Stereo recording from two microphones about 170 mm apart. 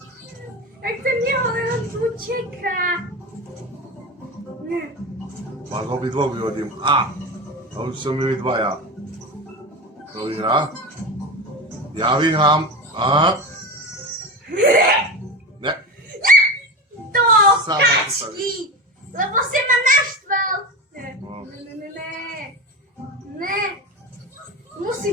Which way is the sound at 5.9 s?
25° right (ahead or behind).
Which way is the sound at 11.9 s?
30° right (ahead or behind).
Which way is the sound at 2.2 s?
55° right (ahead or behind).